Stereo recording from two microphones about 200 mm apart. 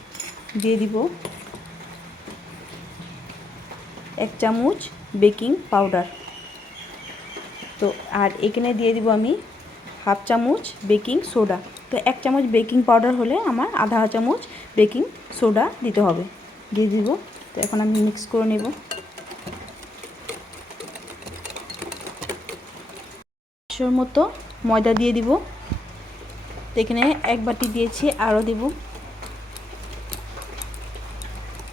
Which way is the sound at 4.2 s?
10° left (ahead or behind).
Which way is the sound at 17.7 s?
20° left (ahead or behind).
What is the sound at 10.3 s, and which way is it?
A woman's voice, 5° left (ahead or behind).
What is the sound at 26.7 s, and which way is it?
Speech, centre (ahead or behind).